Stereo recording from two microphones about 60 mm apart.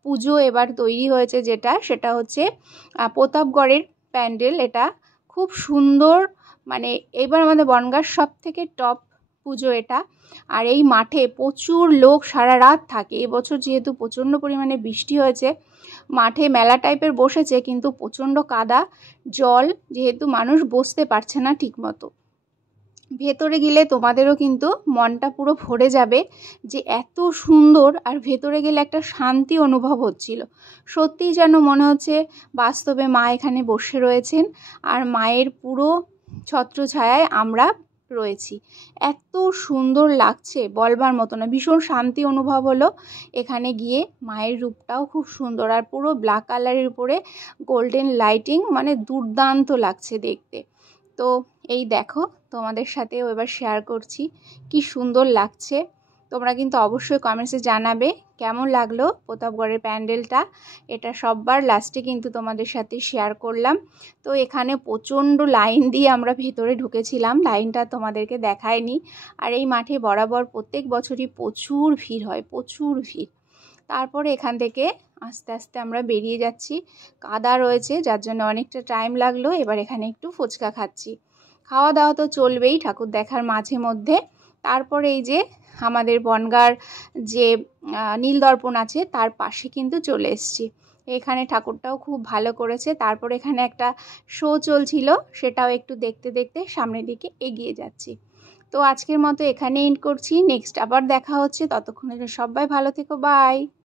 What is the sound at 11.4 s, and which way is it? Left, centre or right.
Speech, right.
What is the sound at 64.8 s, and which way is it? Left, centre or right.
Speech, right.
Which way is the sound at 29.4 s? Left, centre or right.
Right.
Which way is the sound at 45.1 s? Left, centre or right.
Right.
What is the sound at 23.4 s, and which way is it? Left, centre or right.
A woman's voice, right.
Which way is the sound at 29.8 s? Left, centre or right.
Right.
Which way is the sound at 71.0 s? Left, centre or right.
Right.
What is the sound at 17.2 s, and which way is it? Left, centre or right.
Speech, right.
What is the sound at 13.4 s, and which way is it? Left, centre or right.
A woman's voice, right.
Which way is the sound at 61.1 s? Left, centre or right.
Right.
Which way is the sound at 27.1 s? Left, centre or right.
Right.